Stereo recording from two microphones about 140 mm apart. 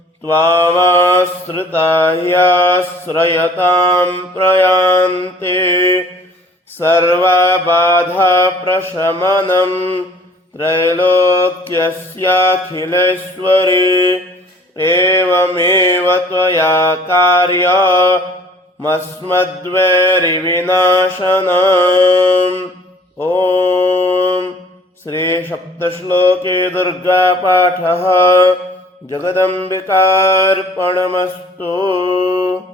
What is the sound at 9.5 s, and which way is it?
Mantra, 20° left (ahead or behind).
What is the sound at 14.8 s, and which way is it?
Mantra, 20° left (ahead or behind).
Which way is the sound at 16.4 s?
20° left (ahead or behind).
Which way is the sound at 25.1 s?
20° left (ahead or behind).